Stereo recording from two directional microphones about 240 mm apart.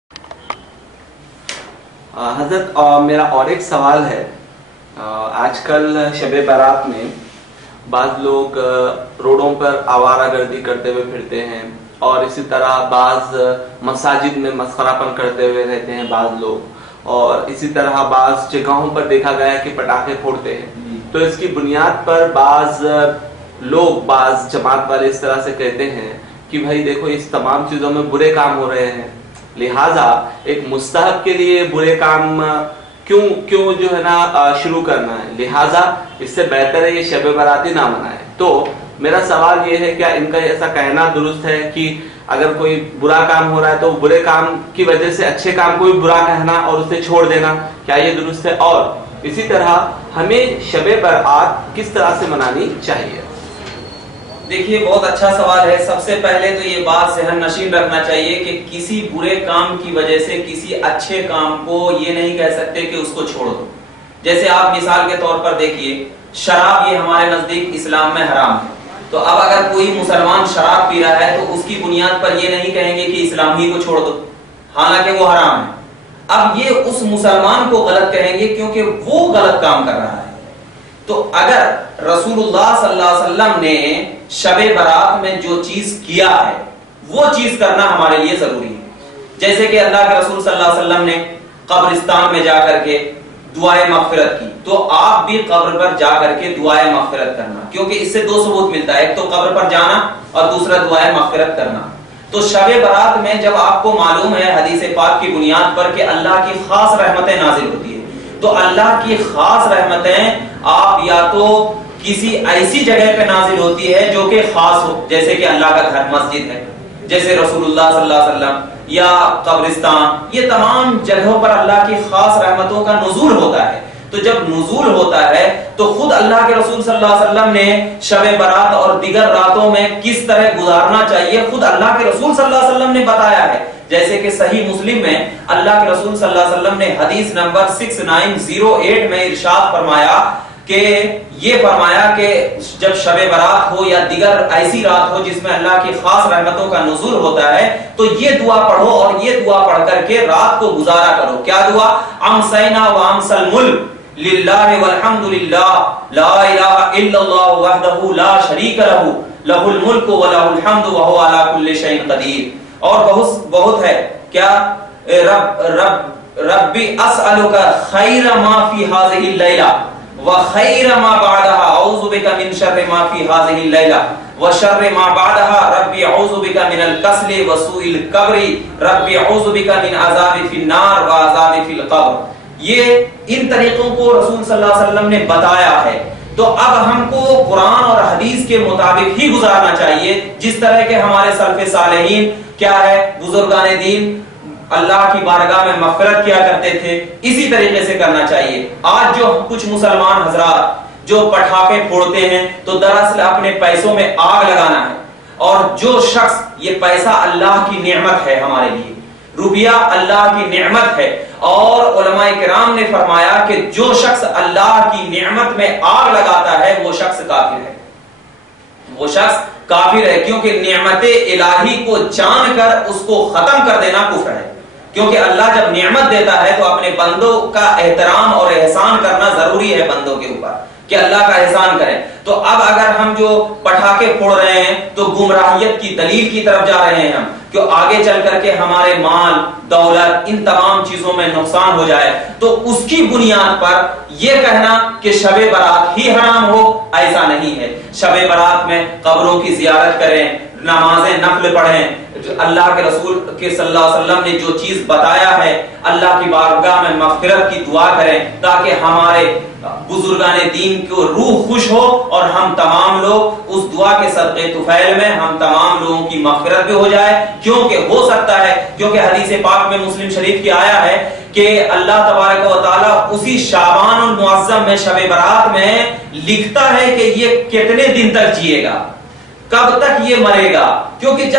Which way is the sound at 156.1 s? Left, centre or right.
Centre.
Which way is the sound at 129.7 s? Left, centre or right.
Centre.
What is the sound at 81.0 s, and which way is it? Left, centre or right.
A man's voice, centre.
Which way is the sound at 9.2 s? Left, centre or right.
Centre.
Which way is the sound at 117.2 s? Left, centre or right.
Centre.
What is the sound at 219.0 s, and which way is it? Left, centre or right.
A man's voice, centre.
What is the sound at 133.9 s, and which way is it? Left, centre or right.
Speech, centre.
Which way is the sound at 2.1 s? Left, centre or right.
Centre.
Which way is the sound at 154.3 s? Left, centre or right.
Centre.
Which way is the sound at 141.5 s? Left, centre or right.
Centre.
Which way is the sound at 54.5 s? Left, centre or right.
Centre.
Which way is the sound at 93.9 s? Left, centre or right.
Centre.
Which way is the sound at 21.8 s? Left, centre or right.
Centre.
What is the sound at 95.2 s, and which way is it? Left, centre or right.
A man's voice, centre.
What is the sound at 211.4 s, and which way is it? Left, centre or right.
Mantra, centre.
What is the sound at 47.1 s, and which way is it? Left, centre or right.
A man's voice, centre.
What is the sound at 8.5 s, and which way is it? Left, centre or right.
Speech, centre.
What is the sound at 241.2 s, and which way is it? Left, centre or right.
A man's voice, centre.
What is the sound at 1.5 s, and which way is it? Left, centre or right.
Tick-tock, centre.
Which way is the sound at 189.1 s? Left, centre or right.
Centre.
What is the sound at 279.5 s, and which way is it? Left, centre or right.
A man's voice, centre.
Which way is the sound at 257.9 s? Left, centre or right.
Centre.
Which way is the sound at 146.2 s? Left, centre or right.
Centre.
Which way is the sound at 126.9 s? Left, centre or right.
Centre.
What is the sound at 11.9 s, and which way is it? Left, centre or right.
Speech, centre.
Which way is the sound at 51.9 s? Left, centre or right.
Centre.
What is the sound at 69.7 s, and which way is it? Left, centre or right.
A man's voice, centre.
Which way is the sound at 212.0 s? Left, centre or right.
Centre.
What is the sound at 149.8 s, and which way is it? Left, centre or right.
A man's voice, centre.